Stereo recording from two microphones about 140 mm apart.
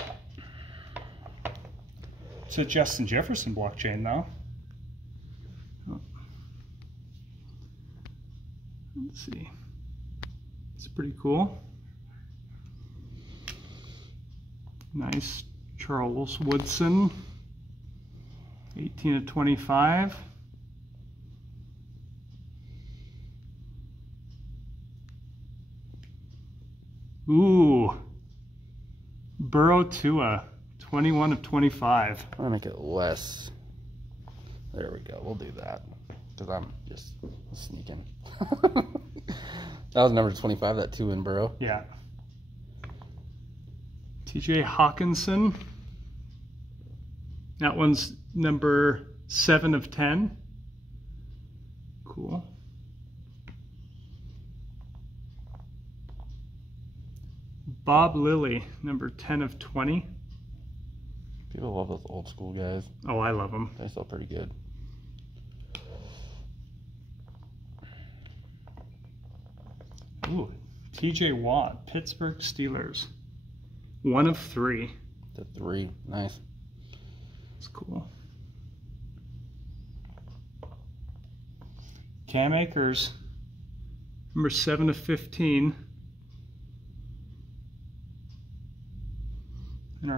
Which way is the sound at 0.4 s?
35° right (ahead or behind).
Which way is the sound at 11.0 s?
20° right (ahead or behind).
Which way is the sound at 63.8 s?
35° right (ahead or behind).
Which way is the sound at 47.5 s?
5° right (ahead or behind).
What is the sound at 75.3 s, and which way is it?
Speech, 35° right (ahead or behind).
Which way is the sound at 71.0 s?
55° right (ahead or behind).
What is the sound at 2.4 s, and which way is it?
Speech, 65° right (ahead or behind).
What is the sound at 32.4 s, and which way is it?
Speech, 30° right (ahead or behind).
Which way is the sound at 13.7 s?
30° right (ahead or behind).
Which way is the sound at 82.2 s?
55° right (ahead or behind).